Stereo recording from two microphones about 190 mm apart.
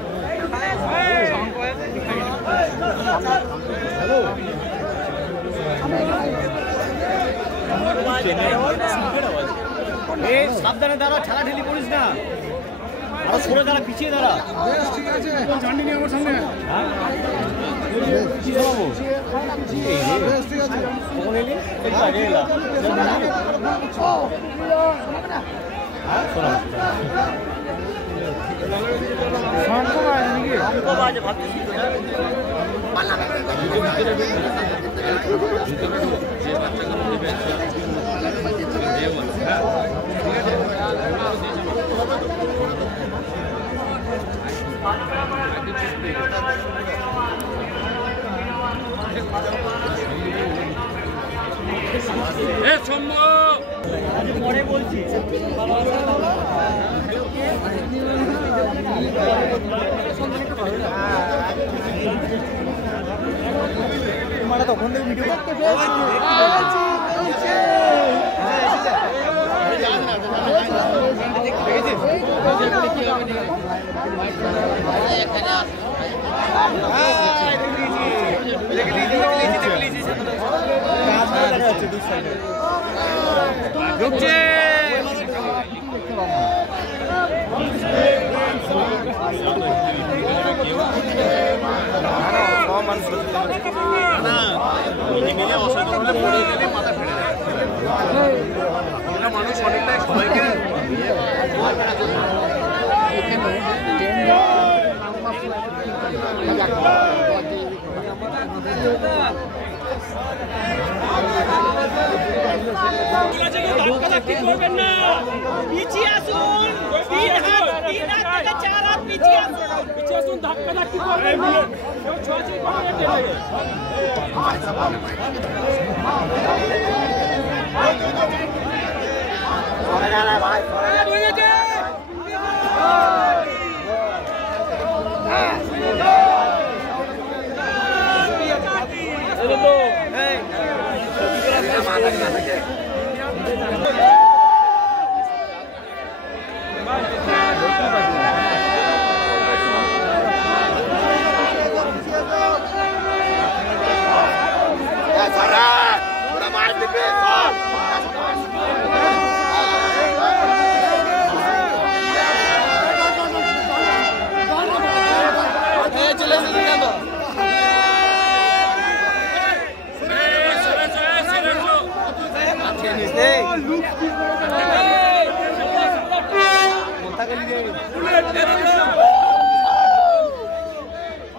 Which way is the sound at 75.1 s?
30° left (ahead or behind).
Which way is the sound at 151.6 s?
25° right (ahead or behind).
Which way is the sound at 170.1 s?
65° right (ahead or behind).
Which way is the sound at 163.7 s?
Centre (ahead or behind).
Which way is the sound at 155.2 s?
15° left (ahead or behind).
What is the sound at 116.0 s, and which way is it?
Speech, 40° right (ahead or behind).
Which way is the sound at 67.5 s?
15° left (ahead or behind).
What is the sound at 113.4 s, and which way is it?
Chatter, 35° right (ahead or behind).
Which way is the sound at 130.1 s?
10° left (ahead or behind).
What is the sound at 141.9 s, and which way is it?
Chatter, 10° left (ahead or behind).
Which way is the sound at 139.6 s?
50° left (ahead or behind).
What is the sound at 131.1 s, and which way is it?
Speech, 45° left (ahead or behind).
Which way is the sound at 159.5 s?
20° left (ahead or behind).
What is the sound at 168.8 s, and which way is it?
Run, 65° right (ahead or behind).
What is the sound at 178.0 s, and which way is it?
Chatter, 60° right (ahead or behind).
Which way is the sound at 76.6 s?
35° left (ahead or behind).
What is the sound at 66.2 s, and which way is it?
Speech, 25° left (ahead or behind).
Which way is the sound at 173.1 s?
20° left (ahead or behind).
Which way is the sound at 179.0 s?
30° left (ahead or behind).